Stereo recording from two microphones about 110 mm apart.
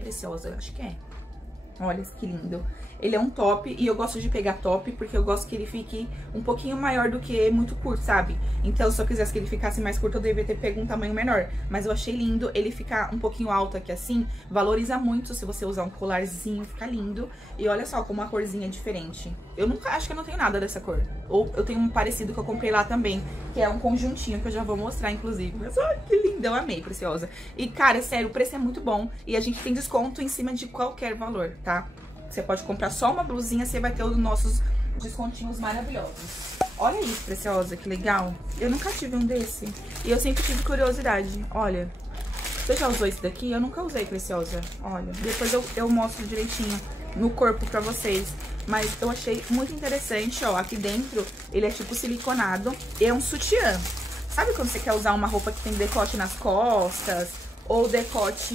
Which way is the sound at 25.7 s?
Centre (ahead or behind).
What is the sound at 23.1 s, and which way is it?
A woman's voice, centre (ahead or behind).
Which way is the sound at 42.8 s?
Centre (ahead or behind).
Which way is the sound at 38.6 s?
20° right (ahead or behind).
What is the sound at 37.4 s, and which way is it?
A woman's voice, centre (ahead or behind).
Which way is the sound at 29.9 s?
5° right (ahead or behind).